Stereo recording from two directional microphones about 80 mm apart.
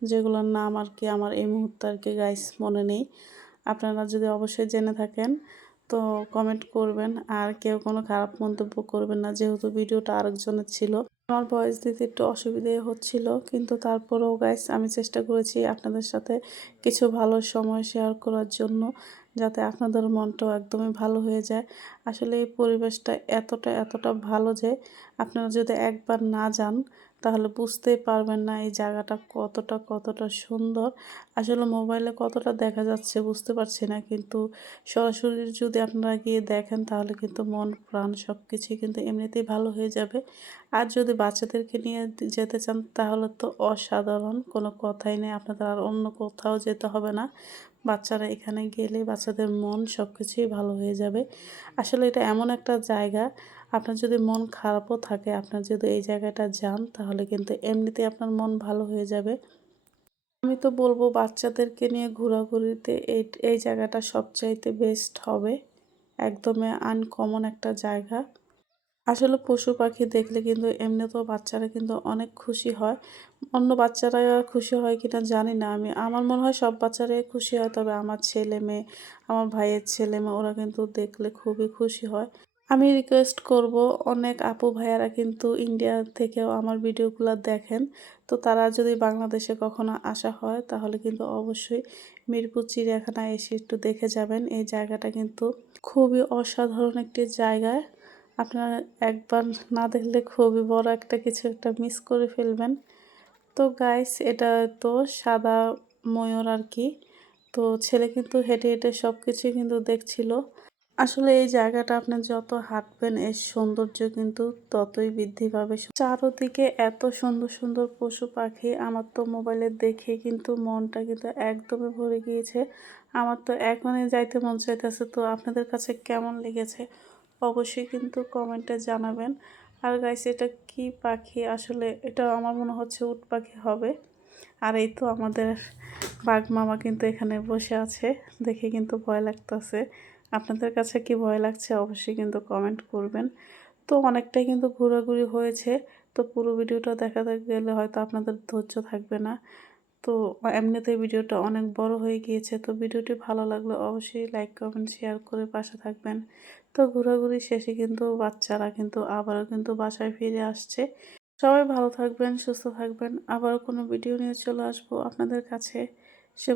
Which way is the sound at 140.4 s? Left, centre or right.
Centre.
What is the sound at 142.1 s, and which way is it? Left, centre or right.
Speech, centre.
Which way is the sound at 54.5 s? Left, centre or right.
Right.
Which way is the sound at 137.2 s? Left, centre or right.
Right.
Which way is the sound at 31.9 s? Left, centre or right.
Right.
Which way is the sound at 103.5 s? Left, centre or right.
Right.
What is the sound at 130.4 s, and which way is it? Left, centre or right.
Speech, centre.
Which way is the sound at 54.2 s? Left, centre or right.
Centre.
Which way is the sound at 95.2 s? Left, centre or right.
Right.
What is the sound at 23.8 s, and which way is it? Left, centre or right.
Speech, right.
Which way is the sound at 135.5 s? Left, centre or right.
Right.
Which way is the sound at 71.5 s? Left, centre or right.
Right.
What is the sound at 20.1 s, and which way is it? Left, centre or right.
Speech, right.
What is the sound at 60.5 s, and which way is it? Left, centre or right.
Speech, right.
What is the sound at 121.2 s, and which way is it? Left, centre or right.
Speech, centre.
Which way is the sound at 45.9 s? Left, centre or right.
Centre.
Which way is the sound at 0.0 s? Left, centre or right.
Right.